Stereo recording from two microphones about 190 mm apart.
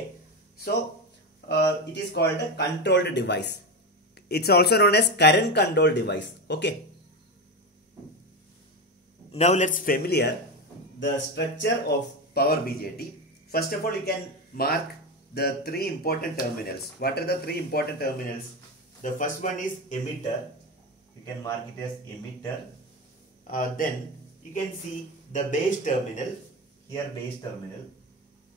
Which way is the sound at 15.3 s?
55° left (ahead or behind).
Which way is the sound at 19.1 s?
45° left (ahead or behind).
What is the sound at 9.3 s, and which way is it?
A man's voice, 35° left (ahead or behind).